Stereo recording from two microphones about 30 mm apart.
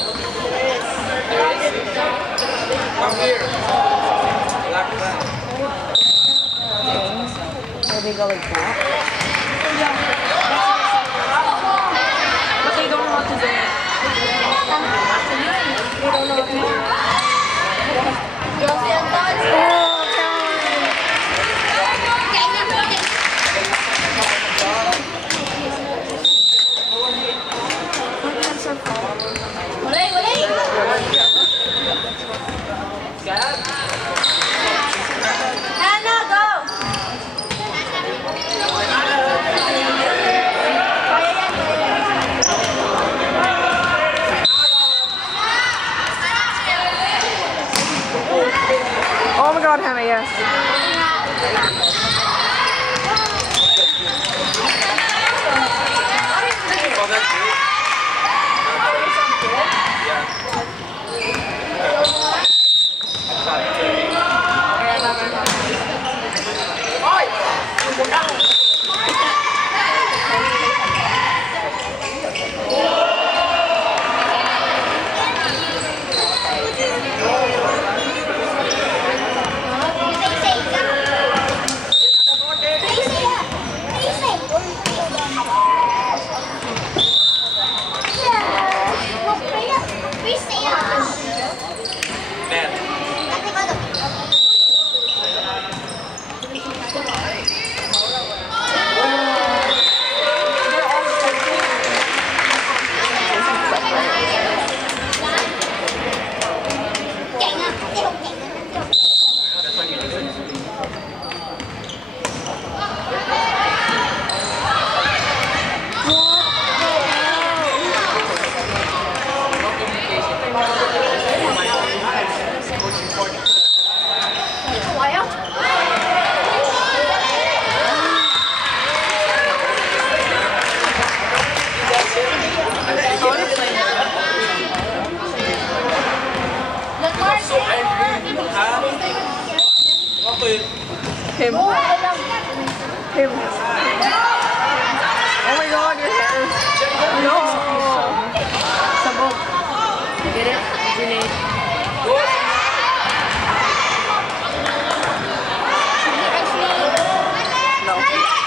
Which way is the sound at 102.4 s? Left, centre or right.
Centre.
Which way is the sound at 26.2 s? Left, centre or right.
Centre.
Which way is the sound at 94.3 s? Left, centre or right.
Centre.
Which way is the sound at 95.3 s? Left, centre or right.
Centre.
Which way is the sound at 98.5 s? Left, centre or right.
Centre.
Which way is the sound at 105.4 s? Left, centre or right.
Centre.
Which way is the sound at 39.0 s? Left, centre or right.
Centre.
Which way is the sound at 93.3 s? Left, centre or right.
Centre.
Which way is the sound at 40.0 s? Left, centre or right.
Right.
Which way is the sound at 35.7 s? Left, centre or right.
Right.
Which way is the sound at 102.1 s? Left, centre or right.
Centre.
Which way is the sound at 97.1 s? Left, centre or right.
Right.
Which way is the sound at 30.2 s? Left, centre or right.
Centre.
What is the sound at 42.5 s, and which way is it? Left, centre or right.
Basketball bounce, centre.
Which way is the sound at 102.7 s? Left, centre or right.
Centre.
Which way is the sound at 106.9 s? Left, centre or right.
Centre.